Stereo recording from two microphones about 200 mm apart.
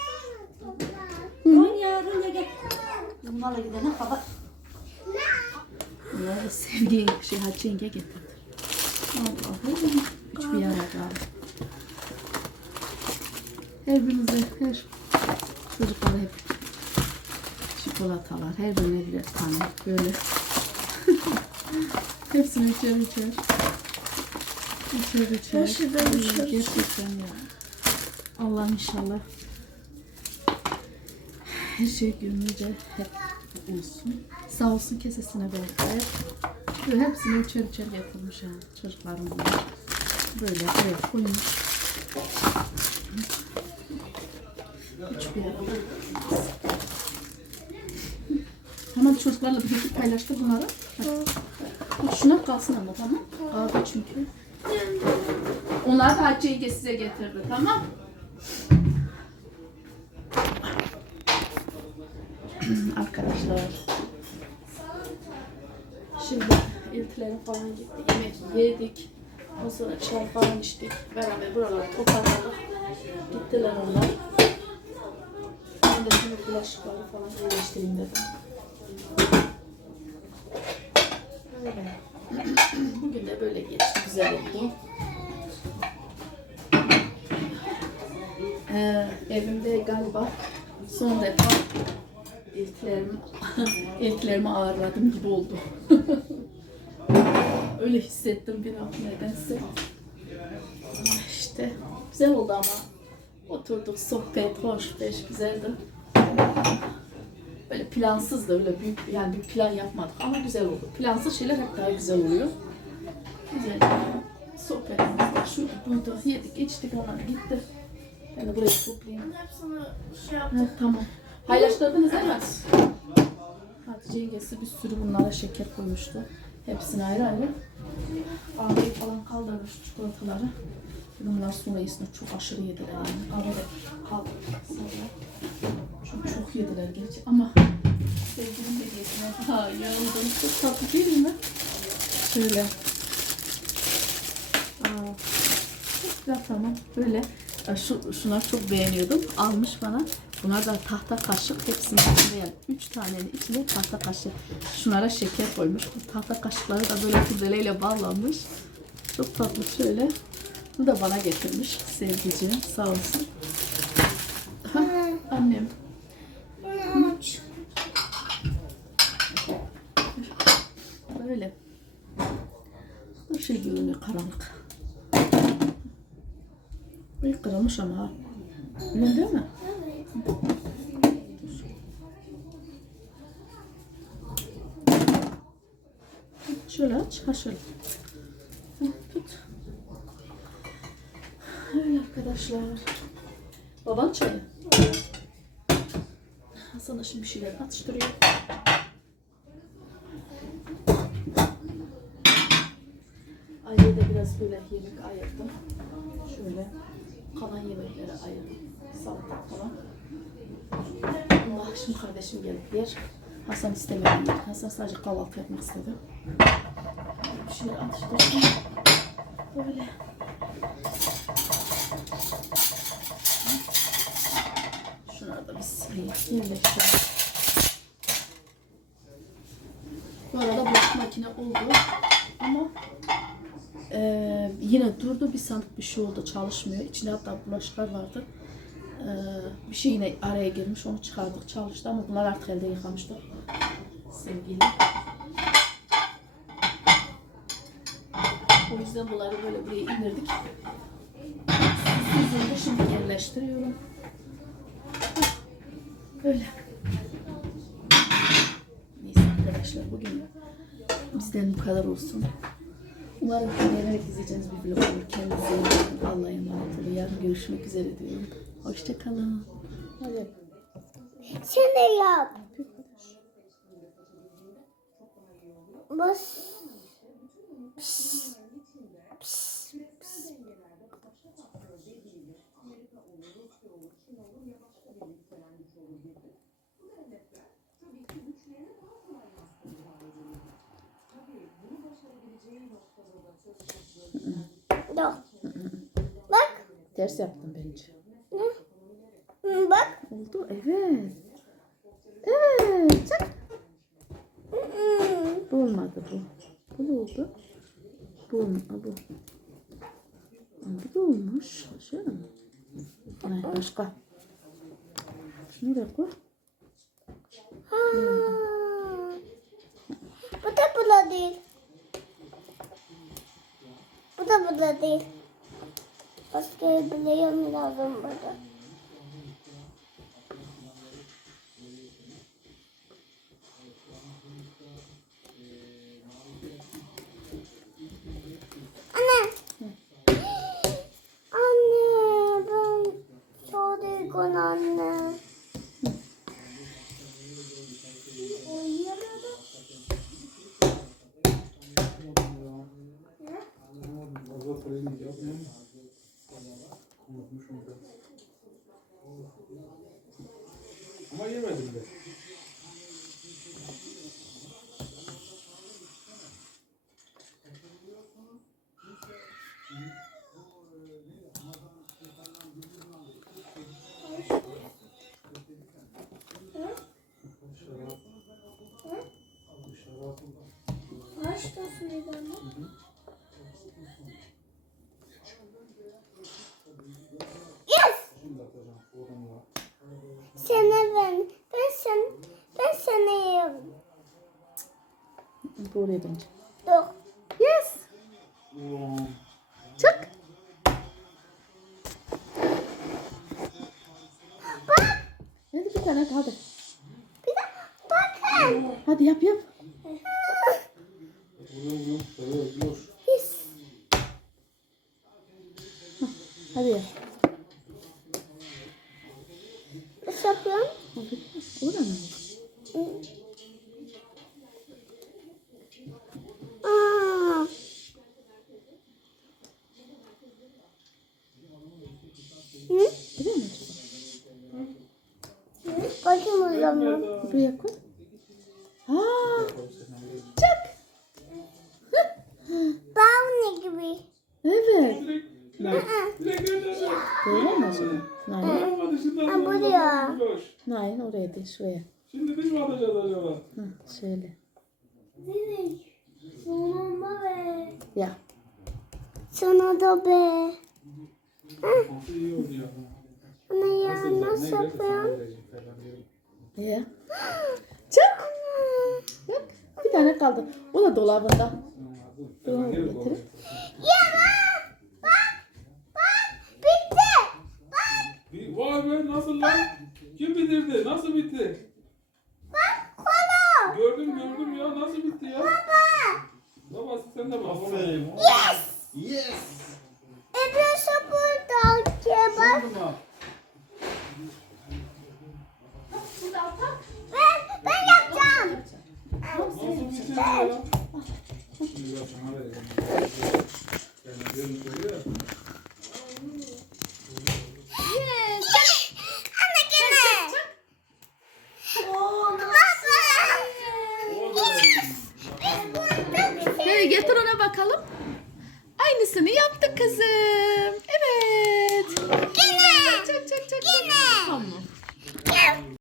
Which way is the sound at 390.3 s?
30° right (ahead or behind).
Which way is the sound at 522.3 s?
10° right (ahead or behind).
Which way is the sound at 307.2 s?
Centre (ahead or behind).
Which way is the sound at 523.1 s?
40° left (ahead or behind).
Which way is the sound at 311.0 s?
5° left (ahead or behind).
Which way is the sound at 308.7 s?
10° left (ahead or behind).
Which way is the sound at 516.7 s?
50° left (ahead or behind).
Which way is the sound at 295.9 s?
25° right (ahead or behind).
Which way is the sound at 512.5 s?
5° left (ahead or behind).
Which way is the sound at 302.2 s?
10° left (ahead or behind).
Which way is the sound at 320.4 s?
30° right (ahead or behind).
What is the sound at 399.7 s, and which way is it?
Dog, 15° left (ahead or behind).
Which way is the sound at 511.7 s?
10° right (ahead or behind).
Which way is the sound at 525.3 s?
50° right (ahead or behind).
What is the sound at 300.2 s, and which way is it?
Speech, 10° left (ahead or behind).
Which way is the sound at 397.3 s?
5° left (ahead or behind).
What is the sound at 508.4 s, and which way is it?
Baby laughter, 25° right (ahead or behind).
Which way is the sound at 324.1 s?
30° right (ahead or behind).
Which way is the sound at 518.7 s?
30° left (ahead or behind).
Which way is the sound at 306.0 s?
10° left (ahead or behind).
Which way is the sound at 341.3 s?
25° right (ahead or behind).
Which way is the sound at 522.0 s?
30° right (ahead or behind).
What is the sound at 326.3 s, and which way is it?
A child's voice, 30° right (ahead or behind).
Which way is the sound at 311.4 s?
5° left (ahead or behind).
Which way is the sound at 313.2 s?
25° right (ahead or behind).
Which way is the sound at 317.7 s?
25° right (ahead or behind).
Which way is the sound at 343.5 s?
25° right (ahead or behind).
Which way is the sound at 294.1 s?
10° left (ahead or behind).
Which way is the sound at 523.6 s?
10° right (ahead or behind).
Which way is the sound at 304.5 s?
25° right (ahead or behind).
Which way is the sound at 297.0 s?
20° left (ahead or behind).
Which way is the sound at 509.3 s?
10° right (ahead or behind).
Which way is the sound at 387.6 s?
30° right (ahead or behind).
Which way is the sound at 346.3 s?
30° right (ahead or behind).